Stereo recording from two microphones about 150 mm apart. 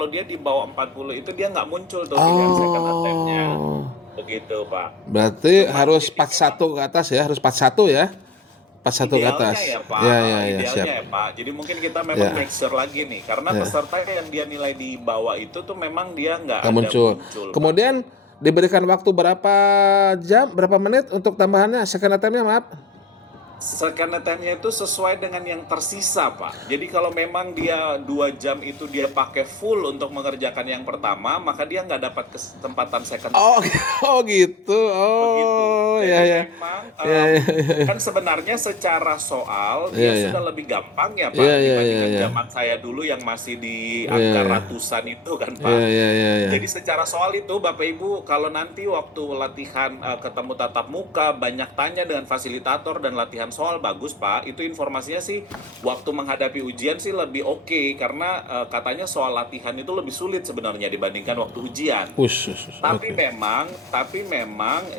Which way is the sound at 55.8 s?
60° right (ahead or behind).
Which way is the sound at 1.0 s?
55° right (ahead or behind).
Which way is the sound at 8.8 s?
75° right (ahead or behind).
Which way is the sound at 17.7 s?
90° right.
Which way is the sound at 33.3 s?
75° right (ahead or behind).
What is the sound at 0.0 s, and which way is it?
A man's voice, 35° right (ahead or behind).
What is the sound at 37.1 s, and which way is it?
Speech, 10° right (ahead or behind).